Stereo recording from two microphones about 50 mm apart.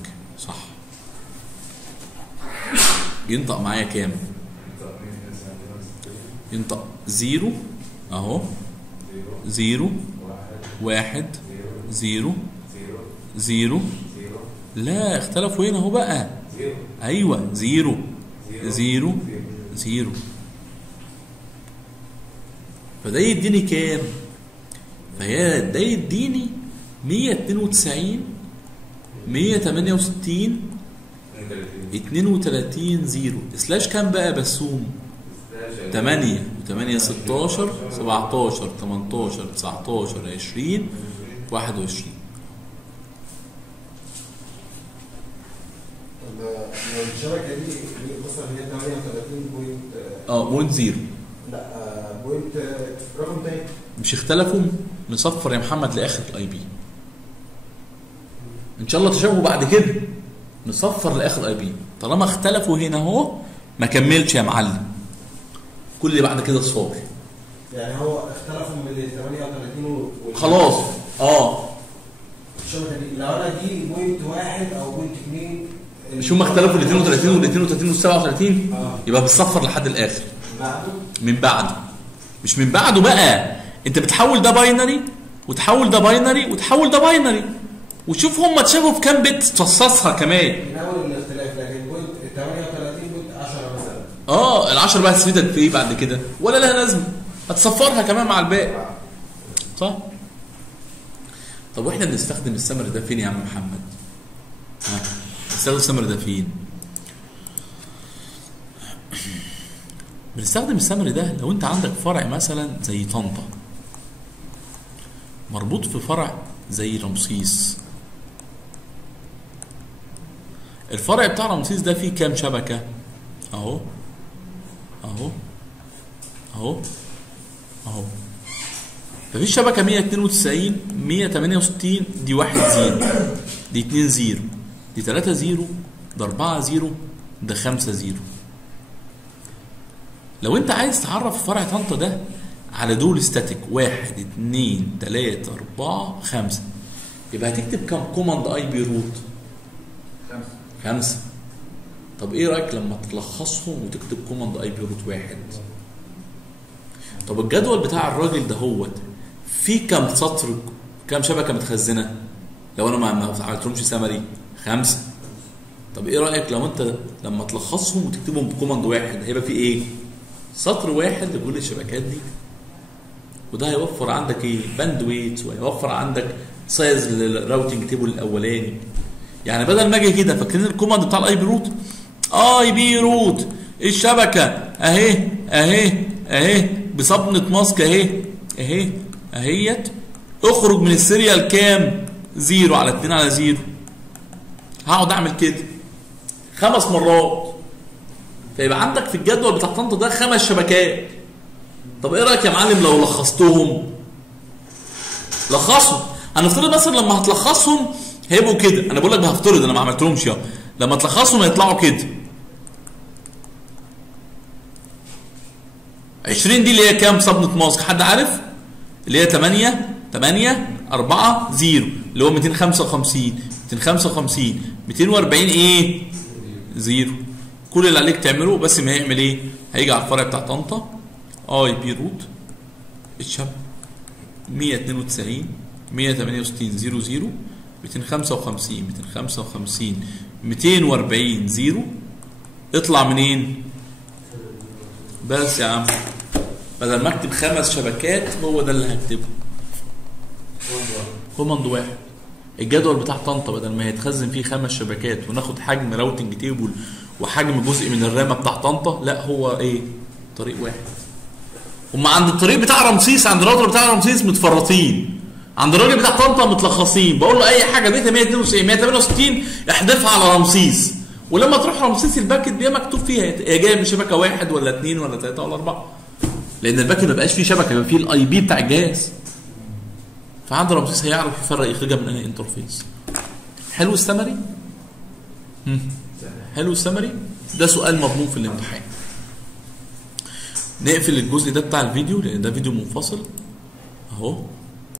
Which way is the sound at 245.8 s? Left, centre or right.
Left.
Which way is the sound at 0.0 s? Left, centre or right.
Centre.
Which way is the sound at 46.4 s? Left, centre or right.
Centre.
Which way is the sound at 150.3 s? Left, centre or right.
Centre.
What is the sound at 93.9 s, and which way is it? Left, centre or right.
A man's voice, centre.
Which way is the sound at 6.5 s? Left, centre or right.
Centre.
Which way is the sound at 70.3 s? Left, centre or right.
Centre.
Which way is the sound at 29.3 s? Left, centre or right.
Centre.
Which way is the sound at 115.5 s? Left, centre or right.
Centre.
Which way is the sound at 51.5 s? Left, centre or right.
Right.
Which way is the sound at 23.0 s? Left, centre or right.
Centre.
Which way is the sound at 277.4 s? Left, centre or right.
Centre.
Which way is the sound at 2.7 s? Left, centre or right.
Centre.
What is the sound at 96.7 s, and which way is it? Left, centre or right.
A man's voice, centre.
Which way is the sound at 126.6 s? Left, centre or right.
Centre.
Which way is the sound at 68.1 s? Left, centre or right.
Right.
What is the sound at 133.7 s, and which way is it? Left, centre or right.
A man's voice, centre.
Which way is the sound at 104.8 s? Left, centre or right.
Centre.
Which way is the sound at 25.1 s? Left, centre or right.
Centre.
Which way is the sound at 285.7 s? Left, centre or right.
Centre.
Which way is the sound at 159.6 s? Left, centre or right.
Centre.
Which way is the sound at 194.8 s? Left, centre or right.
Centre.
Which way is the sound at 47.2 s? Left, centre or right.
Centre.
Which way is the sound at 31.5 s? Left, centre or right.
Centre.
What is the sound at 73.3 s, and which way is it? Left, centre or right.
A man's voice, centre.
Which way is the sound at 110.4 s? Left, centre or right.
Centre.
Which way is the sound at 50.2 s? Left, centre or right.
Right.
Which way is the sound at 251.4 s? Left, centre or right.
Centre.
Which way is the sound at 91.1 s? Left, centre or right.
Centre.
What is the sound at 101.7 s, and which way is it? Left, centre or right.
Speech, centre.